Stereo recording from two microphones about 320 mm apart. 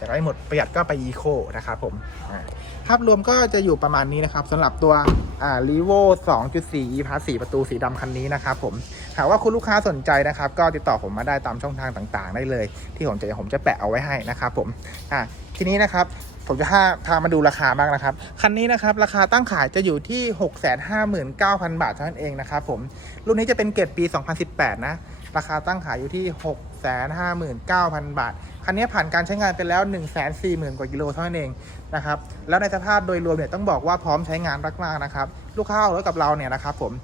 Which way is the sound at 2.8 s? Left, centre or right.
Centre.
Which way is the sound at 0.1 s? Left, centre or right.
Centre.